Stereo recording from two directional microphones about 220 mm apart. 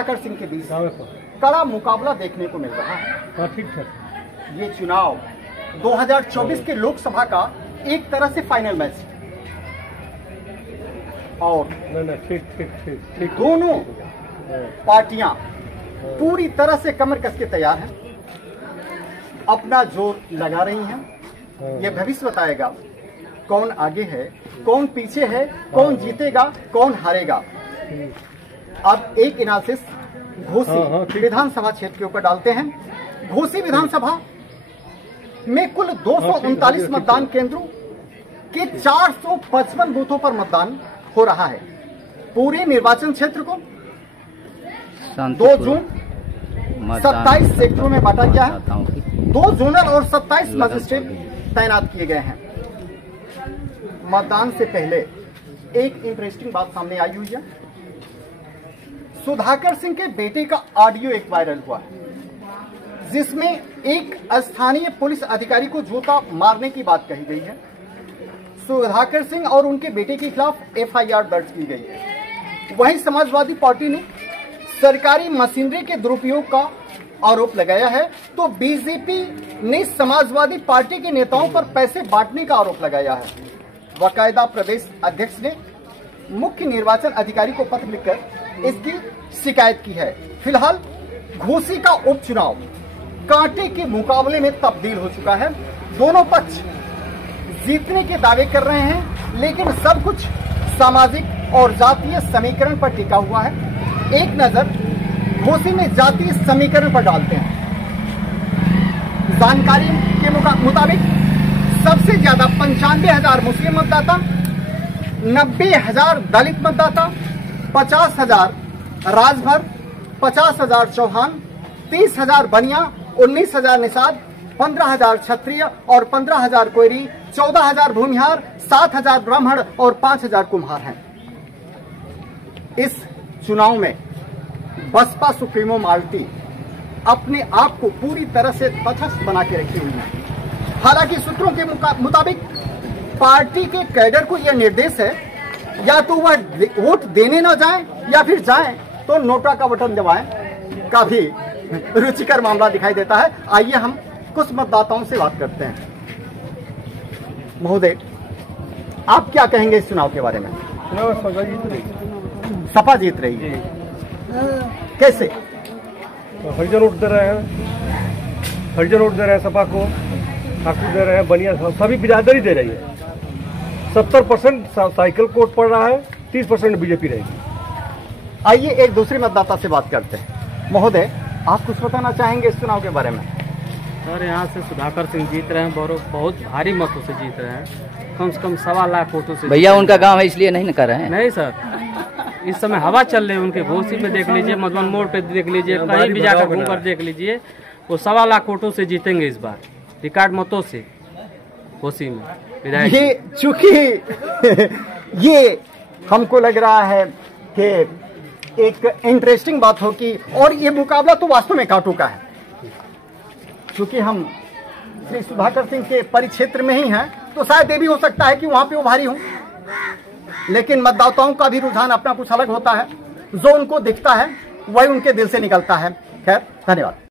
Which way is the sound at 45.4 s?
15° right (ahead or behind).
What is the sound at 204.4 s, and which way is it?
A man's voice, 15° right (ahead or behind).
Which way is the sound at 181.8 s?
5° right (ahead or behind).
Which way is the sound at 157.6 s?
15° right (ahead or behind).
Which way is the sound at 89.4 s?
20° right (ahead or behind).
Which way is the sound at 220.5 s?
15° right (ahead or behind).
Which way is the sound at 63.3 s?
15° right (ahead or behind).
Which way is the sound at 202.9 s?
20° right (ahead or behind).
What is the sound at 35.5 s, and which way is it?
Speech, 15° right (ahead or behind).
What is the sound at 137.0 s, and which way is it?
A man's voice, 10° right (ahead or behind).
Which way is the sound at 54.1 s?
15° right (ahead or behind).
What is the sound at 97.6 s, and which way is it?
Speech, 15° right (ahead or behind).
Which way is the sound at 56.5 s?
15° right (ahead or behind).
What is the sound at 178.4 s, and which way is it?
Speech, 15° right (ahead or behind).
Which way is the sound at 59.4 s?
15° right (ahead or behind).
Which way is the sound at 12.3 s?
30° left (ahead or behind).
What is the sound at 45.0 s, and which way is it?
Chatter, 5° right (ahead or behind).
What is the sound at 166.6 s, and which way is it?
A man's voice, 5° left (ahead or behind).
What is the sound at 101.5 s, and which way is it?
Speech, 15° right (ahead or behind).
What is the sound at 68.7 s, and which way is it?
A woman's voice, 15° right (ahead or behind).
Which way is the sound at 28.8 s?
15° right (ahead or behind).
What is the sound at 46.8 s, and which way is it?
A woman's voice, 5° right (ahead or behind).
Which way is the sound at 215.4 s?
10° right (ahead or behind).